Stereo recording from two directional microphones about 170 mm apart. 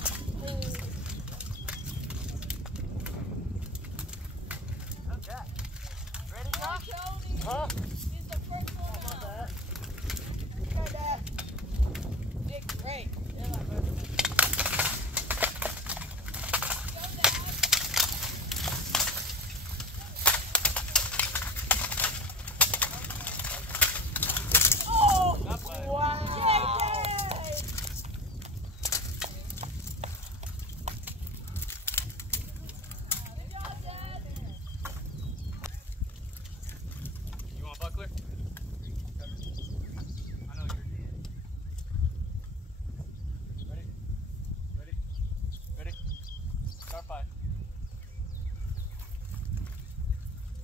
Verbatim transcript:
Okay. Ready, Josh? Huh? He's the first one out. Okay, Dad. Did great. Yeah, like that. Five.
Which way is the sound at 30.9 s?
40° right (ahead or behind).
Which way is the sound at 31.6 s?
15° left (ahead or behind).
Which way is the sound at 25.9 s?
35° right (ahead or behind).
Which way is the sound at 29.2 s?
40° right (ahead or behind).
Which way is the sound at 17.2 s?
5° right (ahead or behind).